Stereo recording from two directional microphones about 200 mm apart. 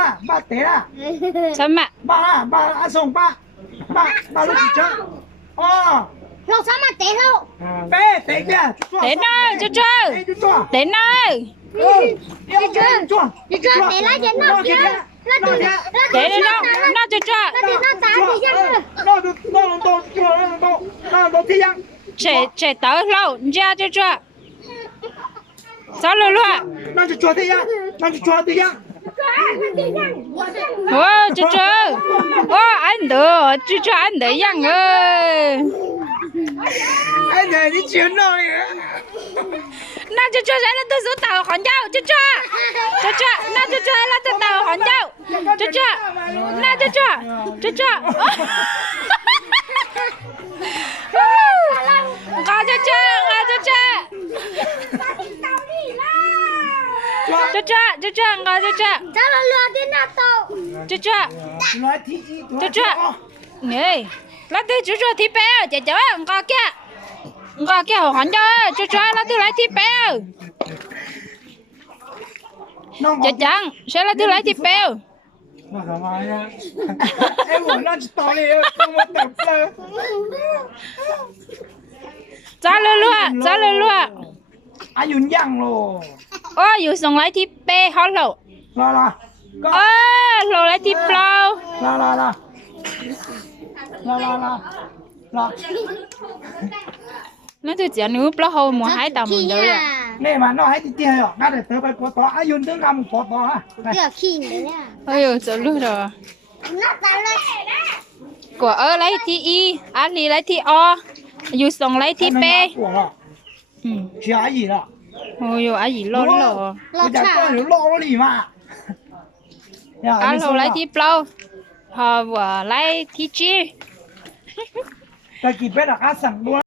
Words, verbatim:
ba té à chấm ạ ba à ba à sông ba ba ba lúc gì chứ ờ lâu sao mà té đâu té té kìa té nơi chú chú té nơi chú chú chú chú té lại trên nó kìa té đi nó nó chú chú nó té nó thì dân nó nó nó nó chú nó nó nó thì dân trẻ trẻ tới lâu ra chú chú sao luôn luôn nó chú chú thì dân nó chú chú thì dân ô chú chú ô anh được chú chú anh được dân ơi anh này đi chuyển rồi na chú chú sẽ là tôi số tàu hòn dâu chú chú chú chú na chú chú là tôi tàu hòn dâu chú chú na chú chú chú chú có chú chú có chú chú chú chú chú chú có chú chú cháu là lừa đi na tàu chú chú chú chú này là tôi chú chú thì bé chị cháu ăn có kia có kia hòn dâu chú chú là tôi lấy thì bé chị chẳng sẽ là tôi lấy thì bé em muốn nói to đi không muốn tập đâu ra luôn luôn ra luôn luôn anh yun yang rồi ô yun xong lấy thì bé hết rồi là là ơ rồi lấy thì bao là là là là là là là nó tôi chỉ nếu bao hồ một hai tầm một đứa nè mà nó hay thì tiền rồi ngay để tới phải có to ai yun tướng làm có to ha giờ khi nữa ơi ơi giờ luôn rồi của ơ lấy thì y anh đi lấy thì o yun xong lấy thì b ừ chỉ ai gì đó ôi yo ai gì lo lo lo chả lo lo gì mà anh lo lấy thì bao họ vừa lấy thì chi ta kịp biết là cá sẵn luôn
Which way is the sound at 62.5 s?
5° left (ahead or behind).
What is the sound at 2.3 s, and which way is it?
Speech, 35° left (ahead or behind).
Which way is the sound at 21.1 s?
50° left (ahead or behind).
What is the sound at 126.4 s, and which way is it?
A woman's voice, 50° left (ahead or behind).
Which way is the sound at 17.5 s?
50° right (ahead or behind).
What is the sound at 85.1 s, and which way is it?
Speech, 40° left (ahead or behind).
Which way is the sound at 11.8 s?
45° right (ahead or behind).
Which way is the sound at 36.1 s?
50° left (ahead or behind).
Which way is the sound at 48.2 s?
5° left (ahead or behind).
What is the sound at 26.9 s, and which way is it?
Speech, 50° left (ahead or behind).